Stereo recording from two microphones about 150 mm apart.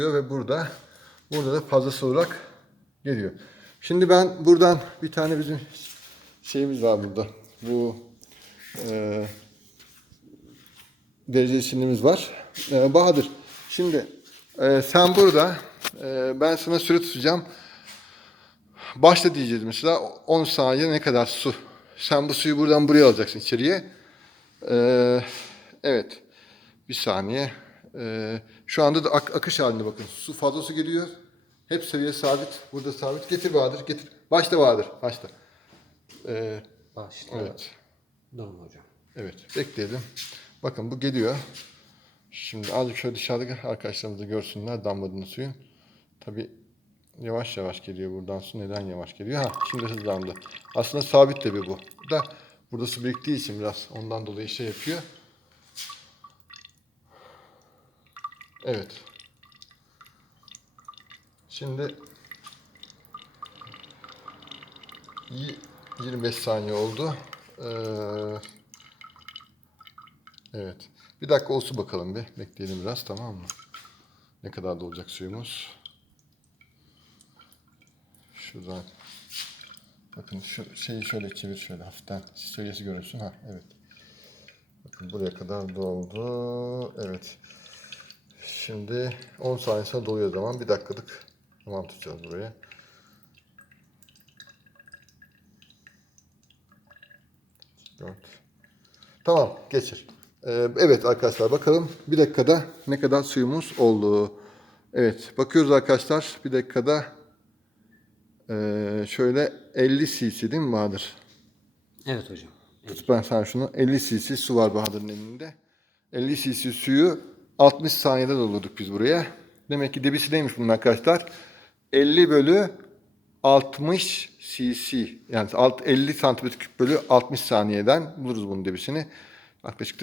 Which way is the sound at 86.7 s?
20° right (ahead or behind).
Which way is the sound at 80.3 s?
25° right (ahead or behind).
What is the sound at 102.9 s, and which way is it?
Speech, 10° right (ahead or behind).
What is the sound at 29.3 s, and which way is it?
A man's voice, 20° left (ahead or behind).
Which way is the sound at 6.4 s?
35° right (ahead or behind).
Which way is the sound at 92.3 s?
20° right (ahead or behind).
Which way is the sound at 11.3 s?
35° right (ahead or behind).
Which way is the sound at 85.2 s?
25° right (ahead or behind).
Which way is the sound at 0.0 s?
5° right (ahead or behind).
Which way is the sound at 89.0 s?
20° right (ahead or behind).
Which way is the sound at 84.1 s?
25° right (ahead or behind).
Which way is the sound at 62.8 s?
10° right (ahead or behind).